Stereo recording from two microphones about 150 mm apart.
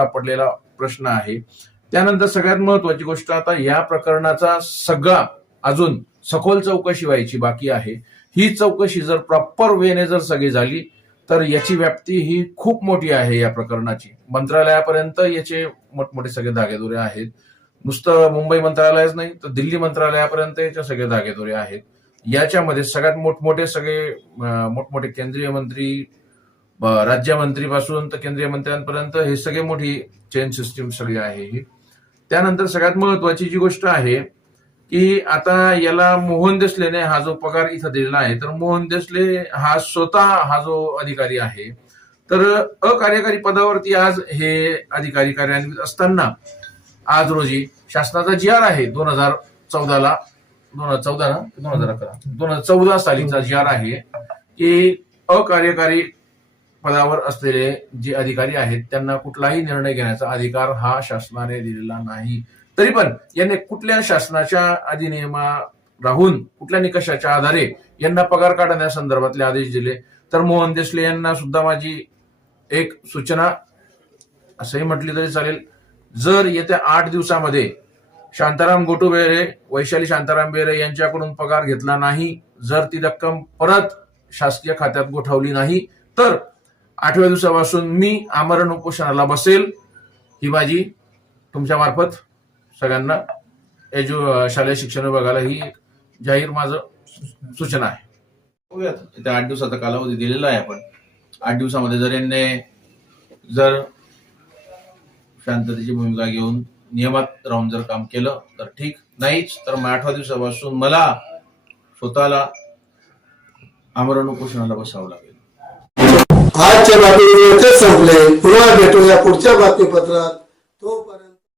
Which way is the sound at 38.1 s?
10° left (ahead or behind).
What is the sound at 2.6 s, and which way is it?
Speech, 15° left (ahead or behind).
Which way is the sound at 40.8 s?
15° left (ahead or behind).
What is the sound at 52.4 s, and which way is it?
Speech, 10° left (ahead or behind).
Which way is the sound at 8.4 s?
15° left (ahead or behind).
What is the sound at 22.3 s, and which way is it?
Speech, 15° left (ahead or behind).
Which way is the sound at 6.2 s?
15° left (ahead or behind).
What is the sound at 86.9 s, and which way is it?
Speech, 20° left (ahead or behind).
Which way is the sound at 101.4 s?
5° left (ahead or behind).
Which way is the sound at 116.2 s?
Centre (ahead or behind).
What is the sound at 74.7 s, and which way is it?
A man's voice, 20° left (ahead or behind).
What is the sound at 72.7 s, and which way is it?
A man's voice, 15° left (ahead or behind).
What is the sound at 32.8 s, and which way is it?
Speech, 10° left (ahead or behind).